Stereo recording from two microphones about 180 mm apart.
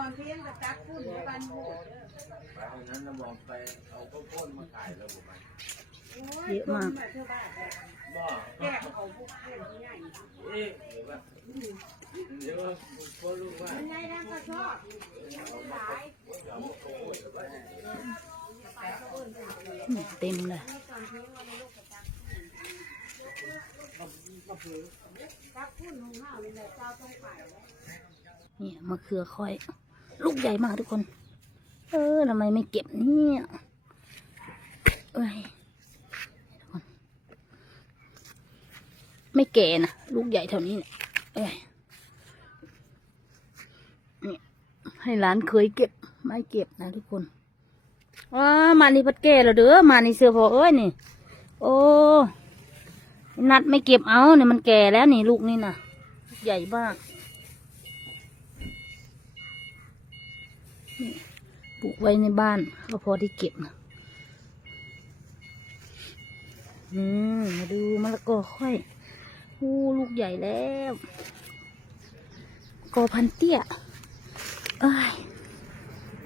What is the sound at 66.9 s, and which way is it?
Speech, 10° left (ahead or behind).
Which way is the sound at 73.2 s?
20° left (ahead or behind).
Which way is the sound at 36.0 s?
10° left (ahead or behind).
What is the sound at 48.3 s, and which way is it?
A woman's voice, 25° left (ahead or behind).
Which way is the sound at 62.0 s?
25° left (ahead or behind).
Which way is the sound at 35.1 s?
5° left (ahead or behind).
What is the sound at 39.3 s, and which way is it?
A woman's voice, centre (ahead or behind).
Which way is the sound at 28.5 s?
Centre (ahead or behind).